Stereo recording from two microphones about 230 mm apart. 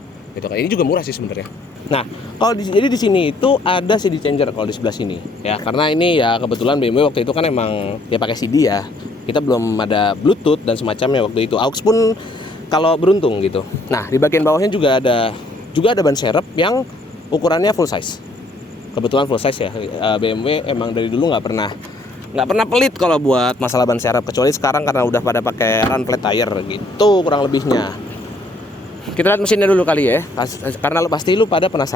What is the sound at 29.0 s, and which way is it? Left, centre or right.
Speech, centre.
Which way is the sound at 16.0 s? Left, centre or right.
Centre.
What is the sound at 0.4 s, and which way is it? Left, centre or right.
Speech, left.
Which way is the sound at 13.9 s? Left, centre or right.
Centre.